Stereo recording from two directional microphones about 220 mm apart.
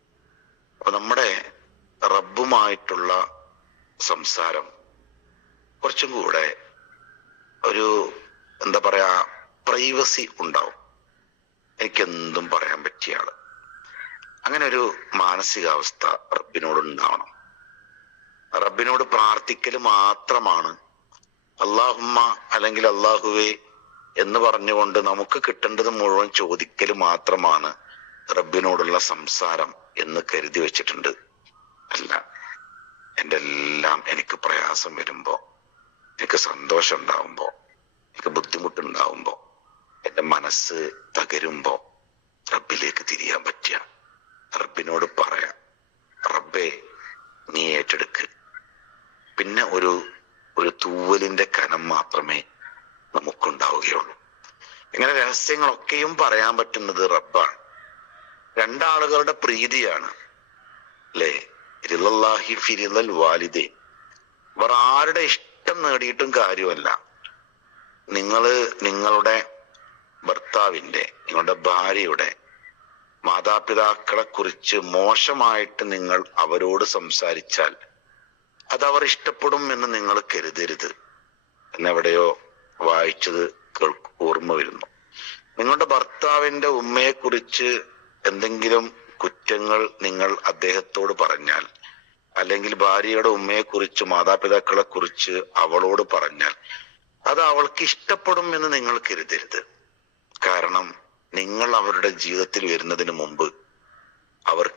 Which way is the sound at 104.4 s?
45° left (ahead or behind).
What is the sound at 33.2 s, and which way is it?
A man's voice, 45° left (ahead or behind).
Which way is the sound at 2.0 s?
45° left (ahead or behind).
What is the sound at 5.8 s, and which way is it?
Speech, 45° left (ahead or behind).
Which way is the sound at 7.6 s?
45° left (ahead or behind).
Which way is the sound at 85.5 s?
45° left (ahead or behind).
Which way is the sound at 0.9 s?
45° left (ahead or behind).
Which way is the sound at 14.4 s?
45° left (ahead or behind).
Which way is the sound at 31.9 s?
45° left (ahead or behind).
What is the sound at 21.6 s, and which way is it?
A man's voice, 45° left (ahead or behind).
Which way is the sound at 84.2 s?
50° left (ahead or behind).